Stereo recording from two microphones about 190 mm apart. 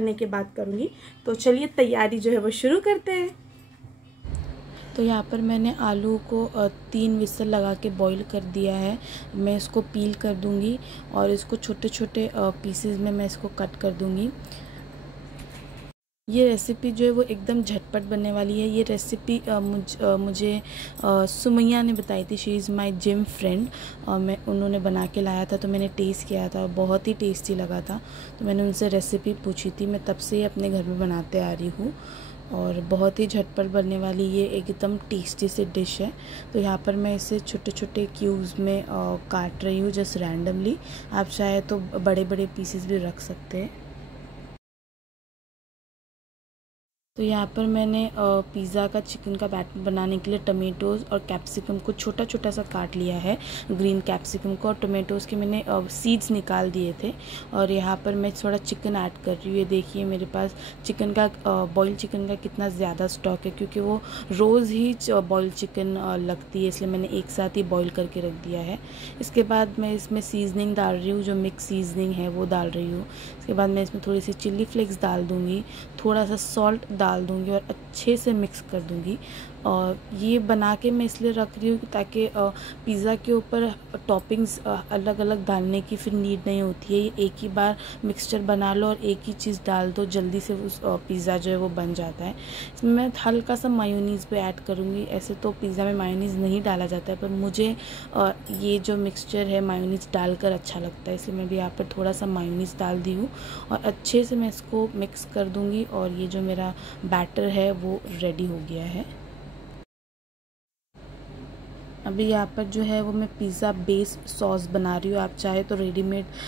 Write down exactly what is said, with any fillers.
करने के बाद करूँगी। तो चलिए तैयारी जो है वो शुरू करते हैं। तो यहाँ पर मैंने आलू को तीन विसल लगा के बॉईल कर दिया है। मैं इसको पील कर दूँगी और इसको छोटे छोटे पीसेस में मैं इसको कट कर दूँगी। ये रेसिपी जो है वो एकदम झटपट बनने वाली है। ये रेसिपी मुझ मुझे आ, सुमैया ने बताई थी। She is my gym friend. मैं उन्होंने बना के लाया था तो मैंने टेस्ट किया था, बहुत ही टेस्टी लगा था। तो मैंने उनसे रेसिपी पूछी थी। मैं तब से ही अपने घर में बनाते आ रही हूँ और बहुत ही झटपट बनने वाली ये एकदम टेस्टी सी डिश है। तो यहाँ पर मैं इसे छोटे छोटे क्यूब्स में आ, काट रही हूँ जस्ट रैंडमली। आप चाहे तो बड़े बड़े पीसेस भी रख सकते हैं। तो यहाँ पर मैंने पिज़्ज़ा का चिकन का बैटर बनाने के लिए टमेटोज़ और कैप्सिकम को छोटा छोटा सा काट लिया है। ग्रीन कैप्सिकम को और टमेटोज़ के मैंने सीड्स निकाल दिए थे। और यहाँ पर मैं थोड़ा चिकन ऐड कर रही हूँ। ये देखिए मेरे पास चिकन का बॉइल्ड चिकन का कितना ज़्यादा स्टॉक है, क्योंकि वो रोज़ ही बॉइल्ड चिकन लगती है, इसलिए मैंने एक साथ ही बॉईल करके रख दिया है। इसके बाद मैं इसमें सीजनिंग डाल रही हूँ, जो मिक्स सीजनिंग है वो डाल रही हूँ। इसके बाद मैं इसमें थोड़ी सी चिल्ली फ्लेक्स डाल दूँगी, थोड़ा सा सॉल्ट डाल दूंगी और अच्छे से मिक्स कर दूंगी। और ये बना के मैं इसलिए रख रही हूँ ताकि पिज़्ज़ा के ऊपर टॉपिंग्स अलग अलग डालने की फिर नीड नहीं होती है। ये एक ही बार मिक्सचर बना लो और एक ही चीज़ डाल दो, जल्दी से उस पिज़्ज़ा जो है वो बन जाता है। इसमें मैं हल्का सा मायोनीज़ भी ऐड करूँगी। ऐसे तो पिज़्ज़ा में मायोनीज़ नहीं डाला जाता है, पर मुझे ये जो मिक्सचर है मायोनीज़ डालकर अच्छा लगता है, इसलिए मैं भी यहाँ पर थोड़ा सा मायोनीज़ डाल दी हूँ और अच्छे से मैं इसको मिक्स कर दूँगी। और ये जो मेरा बैटर है वो रेडी हो गया है। अभी यहाँ पर जो है वो मैं पिज़्ज़ा बेस सॉस बना रही हूँ। आप चाहे तो रेडीमेड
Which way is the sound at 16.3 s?
45° right (ahead or behind).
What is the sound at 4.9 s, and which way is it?
A woman's voice, 35° right (ahead or behind).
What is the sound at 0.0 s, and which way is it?
Speech, centre (ahead or behind).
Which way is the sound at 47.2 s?
35° right (ahead or behind).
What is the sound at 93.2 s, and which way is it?
A woman's voice, 35° right (ahead or behind).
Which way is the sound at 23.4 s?
45° right (ahead or behind).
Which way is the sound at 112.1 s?
20° right (ahead or behind).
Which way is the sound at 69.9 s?
35° right (ahead or behind).